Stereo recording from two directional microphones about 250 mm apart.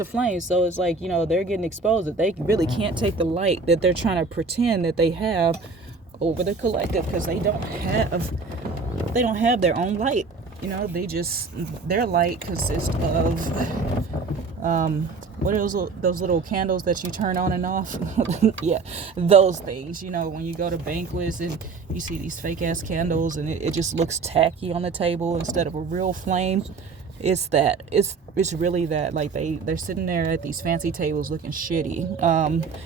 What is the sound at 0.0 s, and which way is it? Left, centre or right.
Speech, centre.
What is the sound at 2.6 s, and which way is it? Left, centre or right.
Speech, centre.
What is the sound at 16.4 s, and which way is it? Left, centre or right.
Speech, right.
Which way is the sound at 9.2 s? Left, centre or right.
Right.